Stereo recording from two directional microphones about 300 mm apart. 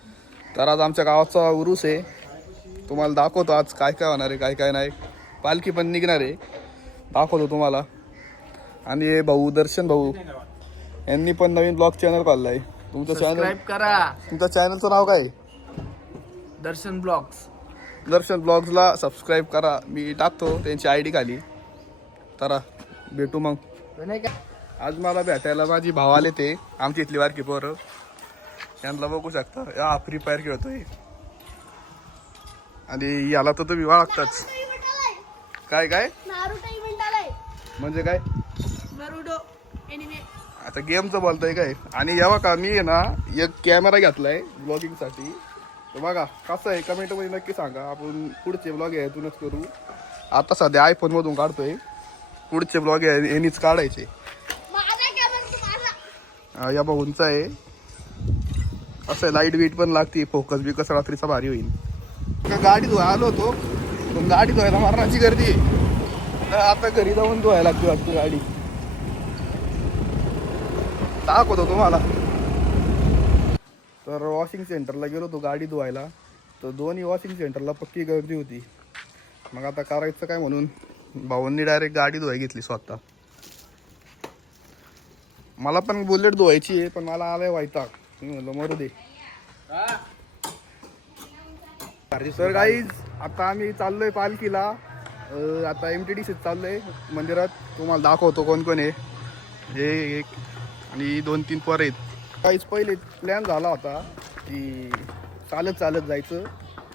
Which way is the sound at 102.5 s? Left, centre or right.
Left.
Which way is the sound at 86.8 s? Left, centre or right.
Centre.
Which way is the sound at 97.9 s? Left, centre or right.
Left.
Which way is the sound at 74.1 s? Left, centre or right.
Centre.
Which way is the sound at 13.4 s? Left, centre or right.
Centre.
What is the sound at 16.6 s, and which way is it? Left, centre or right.
Speech, centre.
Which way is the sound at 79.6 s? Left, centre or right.
Centre.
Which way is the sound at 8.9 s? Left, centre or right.
Centre.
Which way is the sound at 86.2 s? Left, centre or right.
Left.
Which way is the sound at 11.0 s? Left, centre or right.
Left.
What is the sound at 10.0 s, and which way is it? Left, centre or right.
Speech, centre.